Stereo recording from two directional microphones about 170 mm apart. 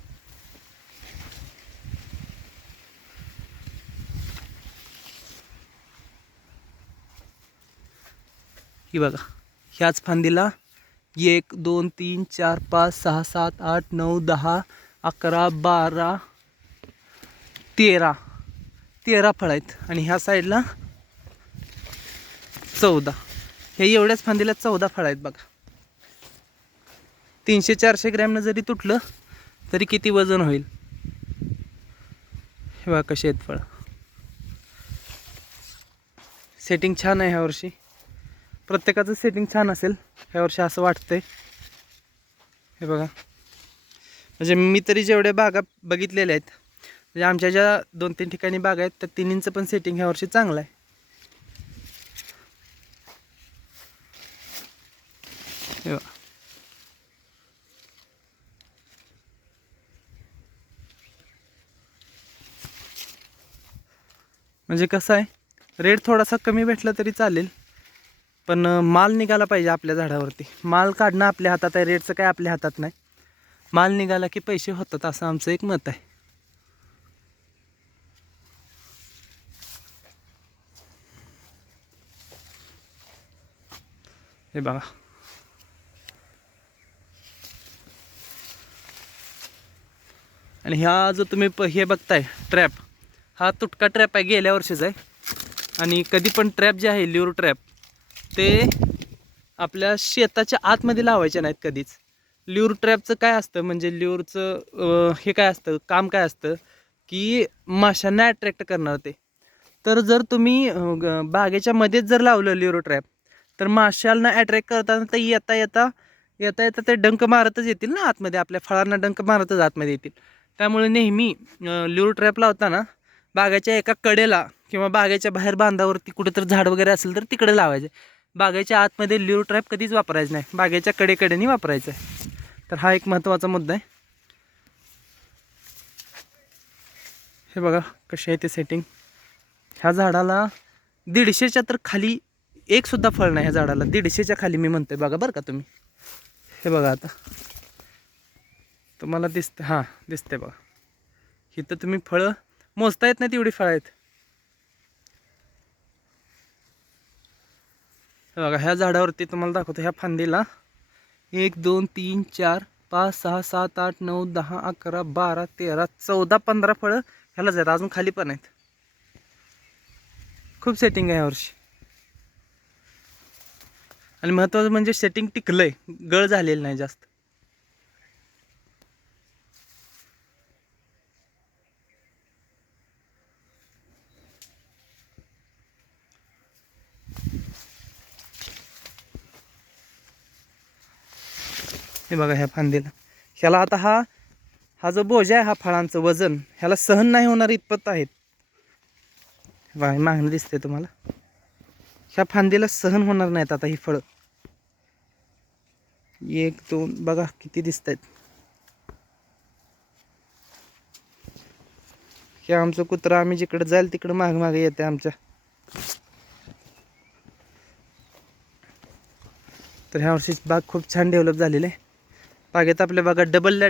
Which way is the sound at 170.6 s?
15° right (ahead or behind).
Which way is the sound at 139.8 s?
15° right (ahead or behind).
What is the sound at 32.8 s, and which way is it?
Speech, 5° left (ahead or behind).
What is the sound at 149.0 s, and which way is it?
Speech, centre (ahead or behind).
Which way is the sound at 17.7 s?
Centre (ahead or behind).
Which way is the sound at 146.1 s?
15° left (ahead or behind).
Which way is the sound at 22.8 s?
Centre (ahead or behind).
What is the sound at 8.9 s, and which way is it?
Speech, centre (ahead or behind).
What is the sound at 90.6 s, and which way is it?
Speech, 10° left (ahead or behind).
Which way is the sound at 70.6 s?
15° right (ahead or behind).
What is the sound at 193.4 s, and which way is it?
Speech, 10° right (ahead or behind).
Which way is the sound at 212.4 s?
10° right (ahead or behind).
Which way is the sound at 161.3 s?
25° right (ahead or behind).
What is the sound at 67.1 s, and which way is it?
Speech, centre (ahead or behind).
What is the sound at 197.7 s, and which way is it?
Speech, 10° right (ahead or behind).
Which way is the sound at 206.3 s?
5° right (ahead or behind).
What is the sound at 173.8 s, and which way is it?
Speech, centre (ahead or behind).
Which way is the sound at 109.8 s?
20° right (ahead or behind).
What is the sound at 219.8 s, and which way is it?
A man's voice, 10° right (ahead or behind).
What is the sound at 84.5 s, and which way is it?
Speech, centre (ahead or behind).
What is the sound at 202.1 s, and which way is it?
Speech, 5° right (ahead or behind).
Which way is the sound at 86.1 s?
55° right (ahead or behind).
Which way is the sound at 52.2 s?
90° right.